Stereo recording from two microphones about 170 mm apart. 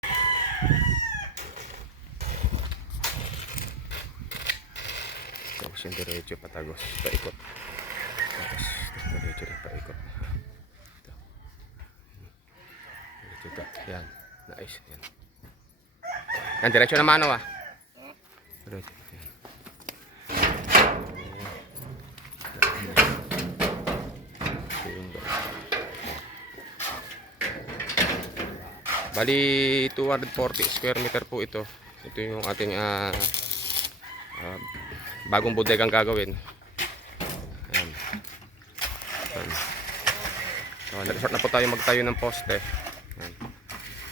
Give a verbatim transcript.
Tapos yung diretso patagos, paikot. Tapos diretso rin paikot. Ito. Diretso ito. Yan. Nice. Yan. Yan, diretso na mano ah. Diretso. Yan. Bali two hundred forty square meter po ito. Ito yung ating uh, uh, bagong bodegang gagawin. Ayan. Ayan. So, na-resort na po tayo magtayo ng poste. Ayan.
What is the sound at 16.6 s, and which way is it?
Speech, 10° left (ahead or behind).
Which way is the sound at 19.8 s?
55° right (ahead or behind).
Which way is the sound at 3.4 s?
60° left (ahead or behind).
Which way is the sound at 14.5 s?
10° left (ahead or behind).